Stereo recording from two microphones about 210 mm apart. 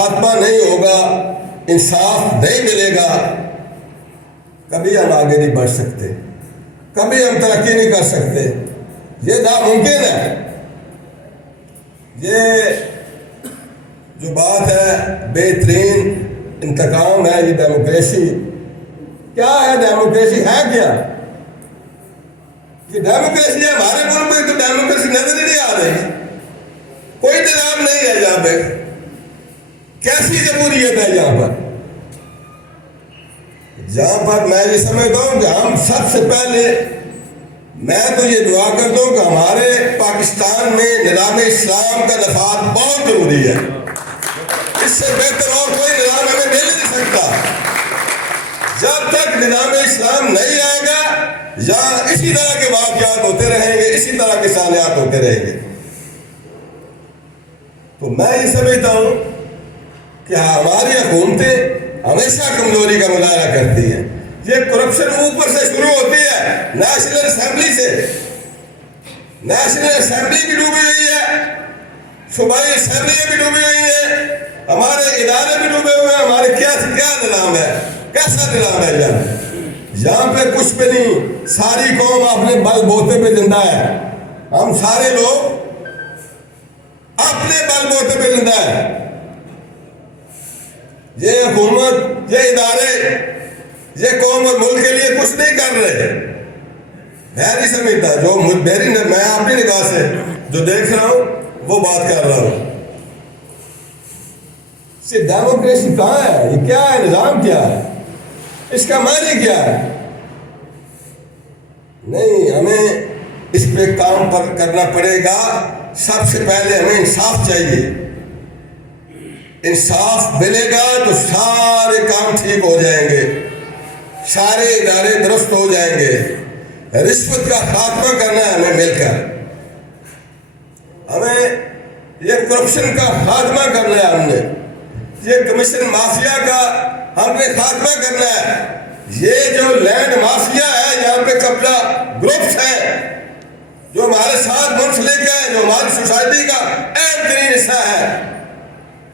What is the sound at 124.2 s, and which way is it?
A man's voice, 40° right (ahead or behind).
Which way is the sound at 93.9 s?
40° right (ahead or behind).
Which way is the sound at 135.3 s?
40° right (ahead or behind).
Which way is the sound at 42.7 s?
40° right (ahead or behind).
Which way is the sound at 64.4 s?
40° right (ahead or behind).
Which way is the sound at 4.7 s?
40° right (ahead or behind).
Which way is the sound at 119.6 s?
40° right (ahead or behind).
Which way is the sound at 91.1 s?
40° right (ahead or behind).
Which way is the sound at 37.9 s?
40° right (ahead or behind).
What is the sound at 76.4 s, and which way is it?
A man's voice, 40° right (ahead or behind).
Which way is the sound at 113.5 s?
40° right (ahead or behind).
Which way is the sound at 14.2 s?
40° right (ahead or behind).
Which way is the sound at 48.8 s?
40° right (ahead or behind).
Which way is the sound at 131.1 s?
40° right (ahead or behind).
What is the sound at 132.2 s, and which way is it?
A man's voice, 40° right (ahead or behind).